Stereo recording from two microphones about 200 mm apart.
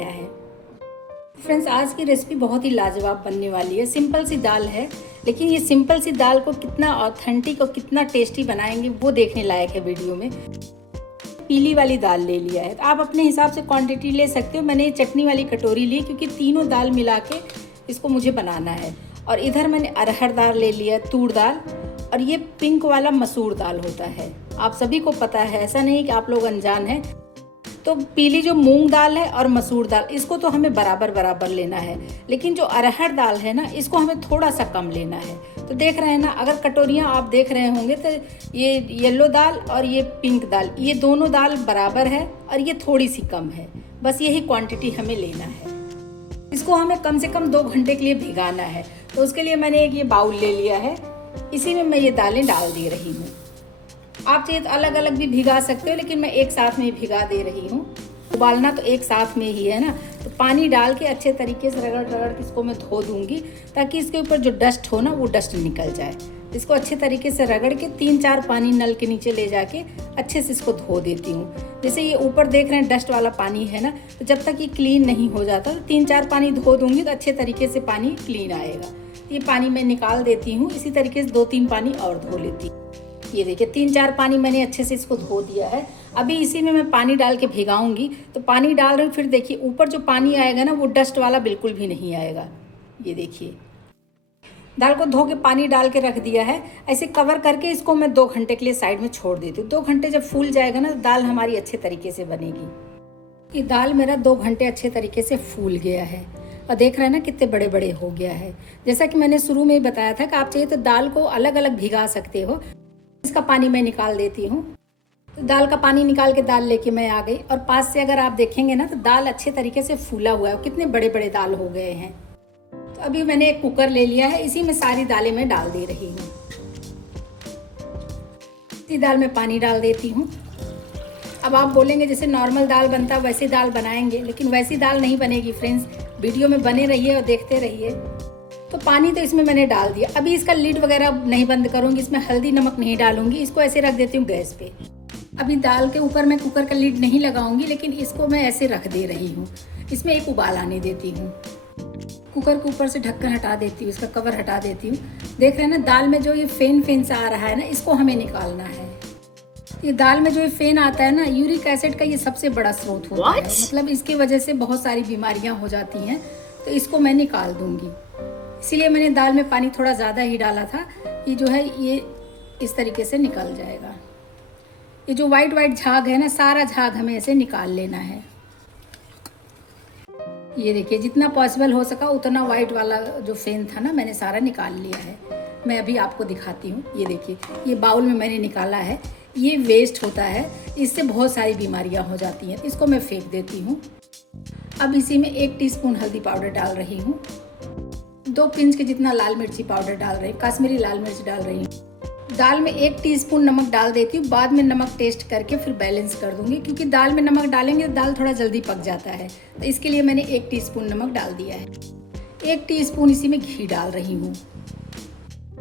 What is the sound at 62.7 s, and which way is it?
A woman's voice, 35° left (ahead or behind).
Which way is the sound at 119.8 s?
40° left (ahead or behind).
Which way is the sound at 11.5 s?
35° left (ahead or behind).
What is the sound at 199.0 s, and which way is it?
A woman's voice, 55° left (ahead or behind).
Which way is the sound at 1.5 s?
45° left (ahead or behind).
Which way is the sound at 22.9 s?
35° left (ahead or behind).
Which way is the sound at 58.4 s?
40° left (ahead or behind).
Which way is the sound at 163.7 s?
55° left (ahead or behind).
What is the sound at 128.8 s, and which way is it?
A woman's voice, 45° left (ahead or behind).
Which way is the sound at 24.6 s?
35° left (ahead or behind).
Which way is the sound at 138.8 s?
45° left (ahead or behind).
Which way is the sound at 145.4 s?
55° left (ahead or behind).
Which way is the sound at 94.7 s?
40° left (ahead or behind).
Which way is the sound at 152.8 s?
55° left (ahead or behind).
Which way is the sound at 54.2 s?
40° left (ahead or behind).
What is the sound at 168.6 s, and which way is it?
A woman's voice, 55° left (ahead or behind).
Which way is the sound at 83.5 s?
35° left (ahead or behind).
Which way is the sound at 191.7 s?
55° left (ahead or behind).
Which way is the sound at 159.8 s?
55° left (ahead or behind).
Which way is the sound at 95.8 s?
40° left (ahead or behind).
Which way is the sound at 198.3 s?
Centre (ahead or behind).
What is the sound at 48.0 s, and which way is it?
A woman's voice, 40° left (ahead or behind).